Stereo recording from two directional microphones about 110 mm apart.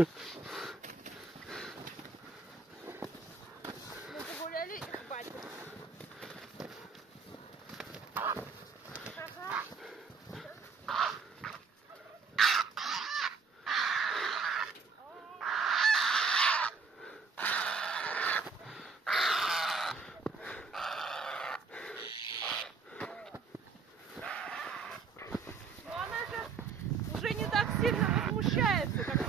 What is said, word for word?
Мы погуляли и хватит. Сильно возмущается, как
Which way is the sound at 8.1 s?
20° right (ahead or behind).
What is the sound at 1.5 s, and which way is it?
Sniff, 5° left (ahead or behind).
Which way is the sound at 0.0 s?
Centre (ahead or behind).